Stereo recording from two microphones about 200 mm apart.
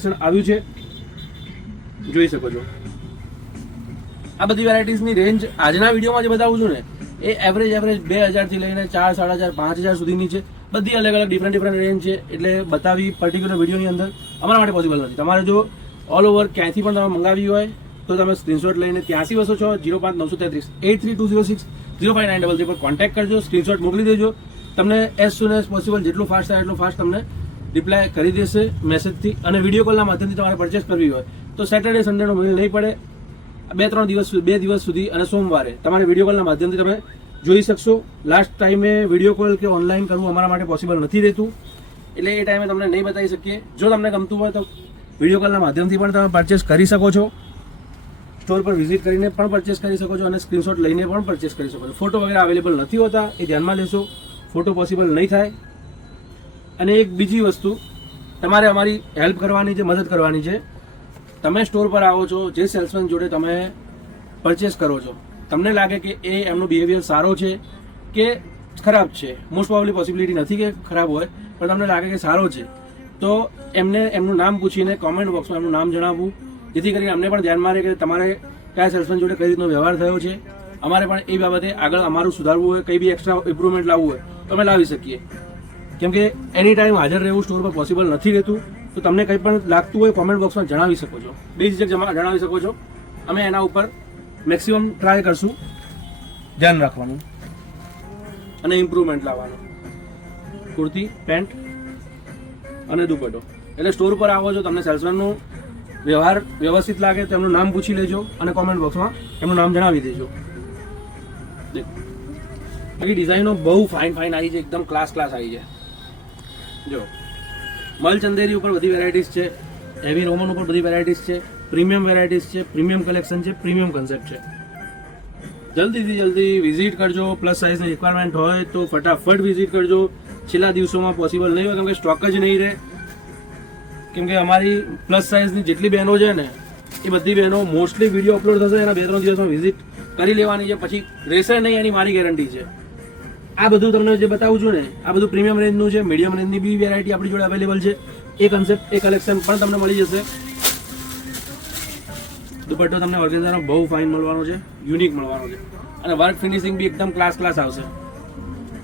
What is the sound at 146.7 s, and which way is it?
Speech, 30° left (ahead or behind).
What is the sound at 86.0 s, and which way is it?
A man's voice, 30° left (ahead or behind).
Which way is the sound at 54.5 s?
35° left (ahead or behind).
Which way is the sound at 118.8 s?
40° left (ahead or behind).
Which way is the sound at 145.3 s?
40° left (ahead or behind).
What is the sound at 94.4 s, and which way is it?
Speech, 45° left (ahead or behind).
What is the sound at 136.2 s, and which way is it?
Speech, 35° left (ahead or behind).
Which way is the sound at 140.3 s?
25° left (ahead or behind).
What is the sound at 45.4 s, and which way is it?
Speech, 55° left (ahead or behind).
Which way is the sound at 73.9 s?
30° left (ahead or behind).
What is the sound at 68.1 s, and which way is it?
A man's voice, 30° left (ahead or behind).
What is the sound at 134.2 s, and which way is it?
A man's voice, 25° left (ahead or behind).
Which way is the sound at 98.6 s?
25° left (ahead or behind).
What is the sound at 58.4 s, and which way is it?
A man's voice, 25° left (ahead or behind).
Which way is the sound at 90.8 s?
30° left (ahead or behind).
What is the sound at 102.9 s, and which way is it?
Speech, 30° left (ahead or behind).